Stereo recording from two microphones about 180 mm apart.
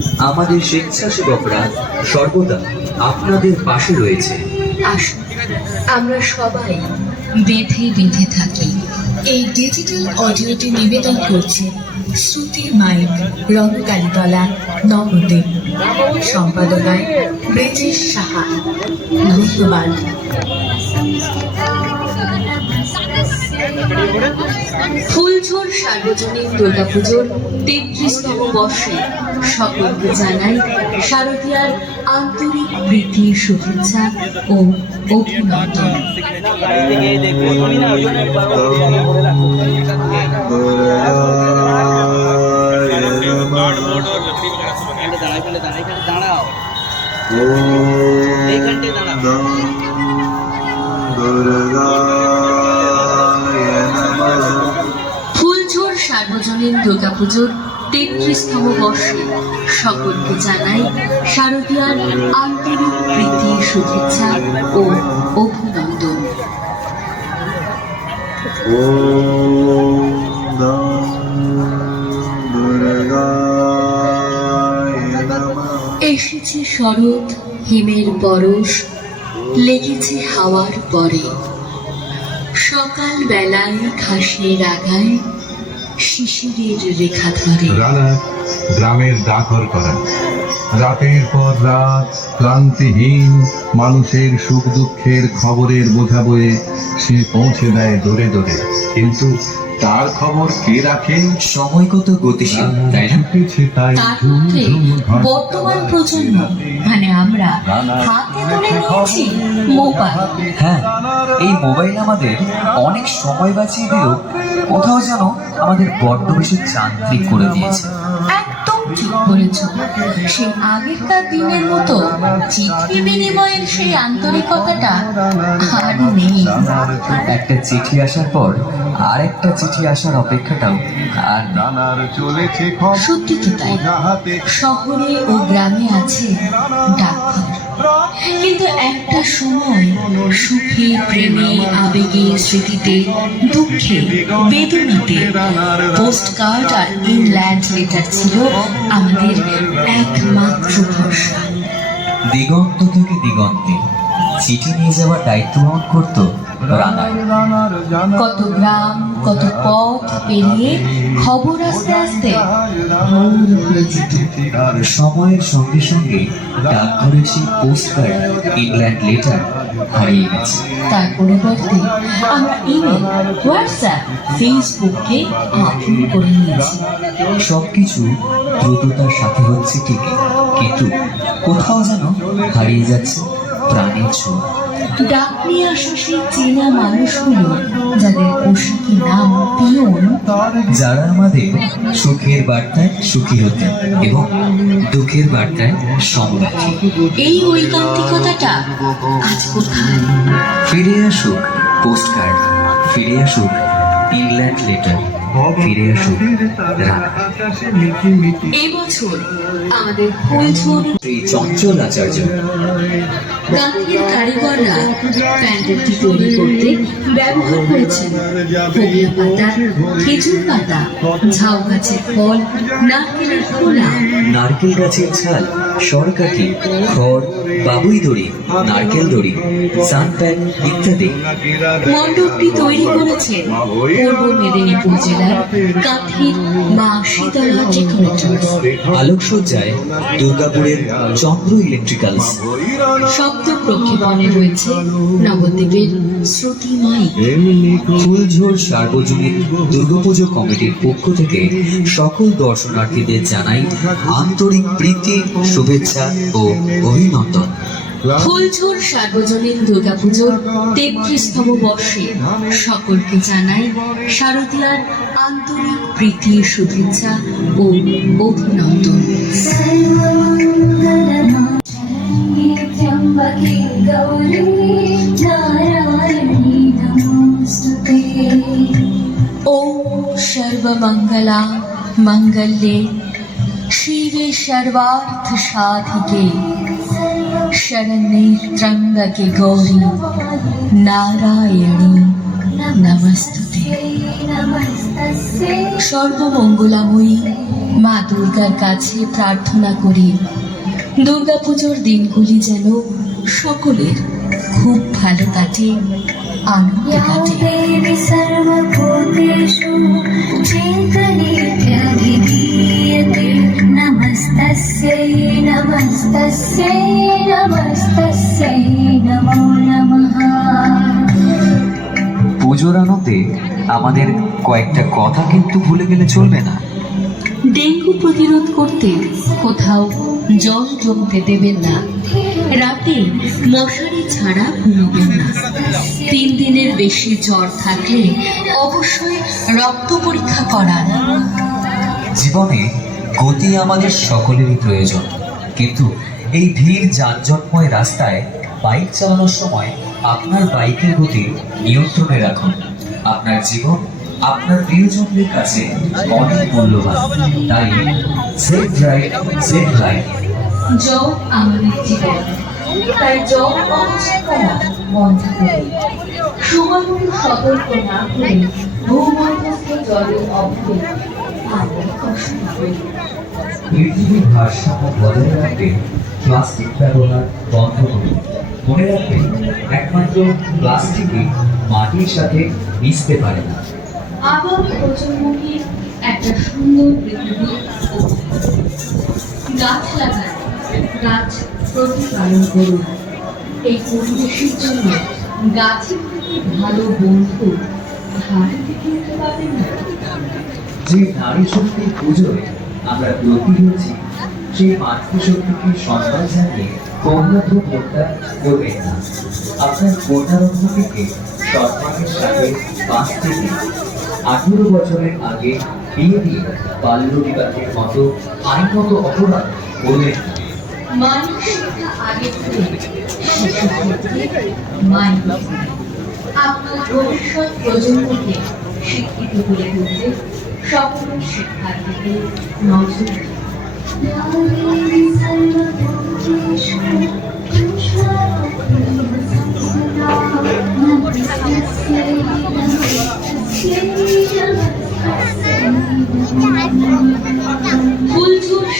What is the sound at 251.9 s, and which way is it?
Speech, 45° left (ahead or behind).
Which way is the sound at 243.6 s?
35° left (ahead or behind).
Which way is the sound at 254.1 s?
15° left (ahead or behind).